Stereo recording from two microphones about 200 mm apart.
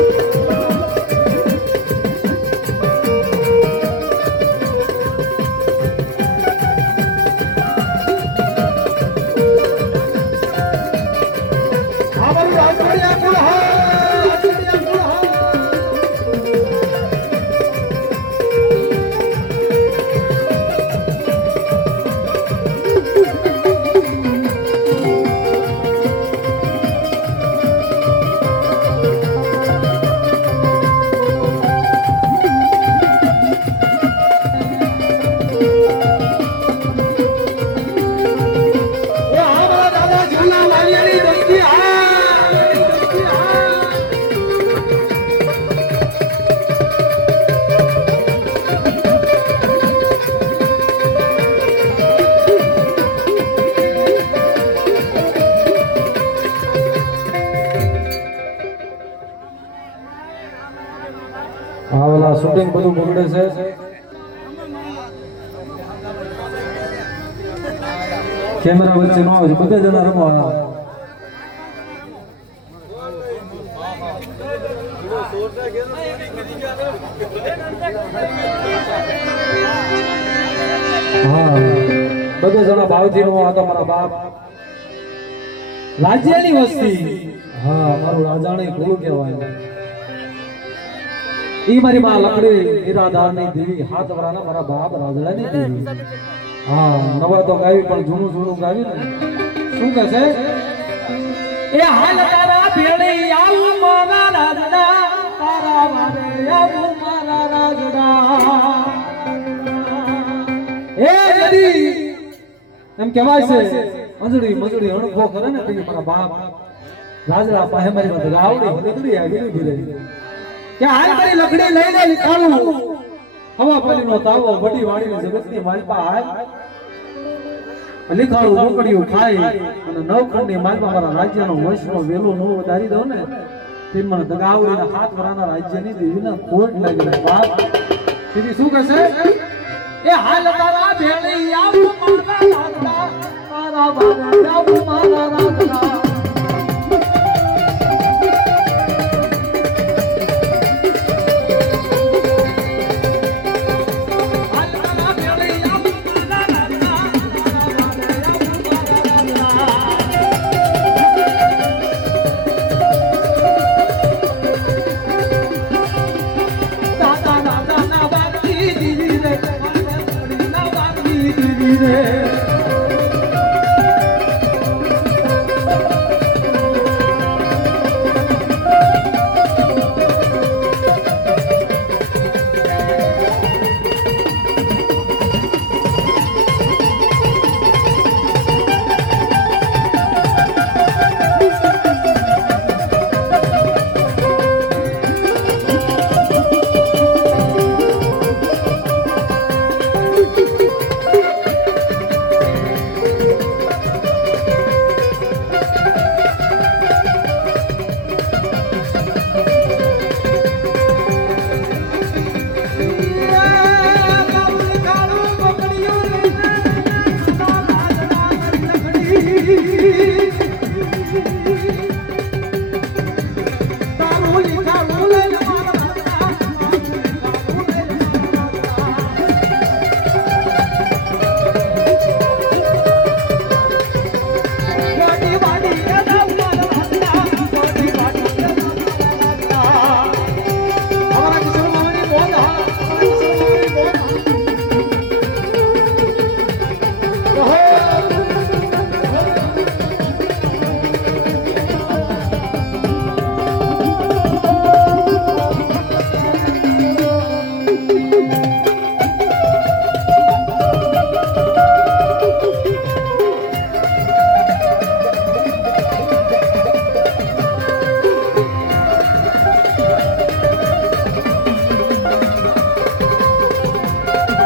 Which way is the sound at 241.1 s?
45° right (ahead or behind).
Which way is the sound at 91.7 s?
45° right (ahead or behind).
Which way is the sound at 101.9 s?
50° right (ahead or behind).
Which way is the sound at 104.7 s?
50° right (ahead or behind).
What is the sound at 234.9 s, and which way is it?
Music, 50° right (ahead or behind).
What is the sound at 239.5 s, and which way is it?
Music, 45° right (ahead or behind).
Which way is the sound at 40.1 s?
50° right (ahead or behind).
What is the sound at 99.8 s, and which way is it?
A man's voice, 55° right (ahead or behind).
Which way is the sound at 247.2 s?
50° right (ahead or behind).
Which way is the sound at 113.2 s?
45° right (ahead or behind).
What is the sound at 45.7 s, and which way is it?
Music, 50° right (ahead or behind).